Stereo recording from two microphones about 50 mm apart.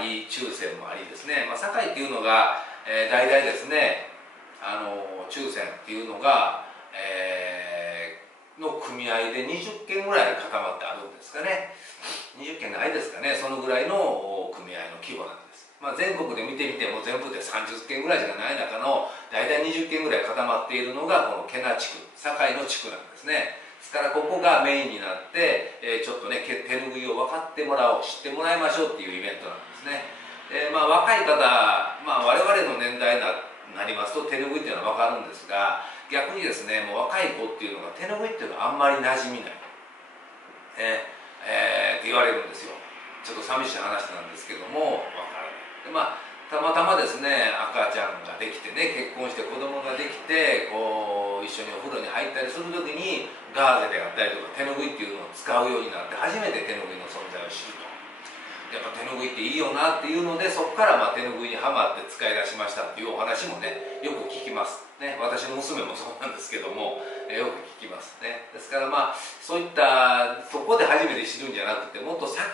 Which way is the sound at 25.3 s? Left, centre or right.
Centre.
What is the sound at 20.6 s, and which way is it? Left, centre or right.
Speech, centre.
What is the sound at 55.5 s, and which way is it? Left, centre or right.
Speech, right.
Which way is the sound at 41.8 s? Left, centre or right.
Centre.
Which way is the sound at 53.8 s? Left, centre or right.
Right.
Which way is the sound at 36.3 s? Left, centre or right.
Centre.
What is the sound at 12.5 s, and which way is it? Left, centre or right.
A man's voice, centre.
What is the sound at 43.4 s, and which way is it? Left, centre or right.
A man's voice, centre.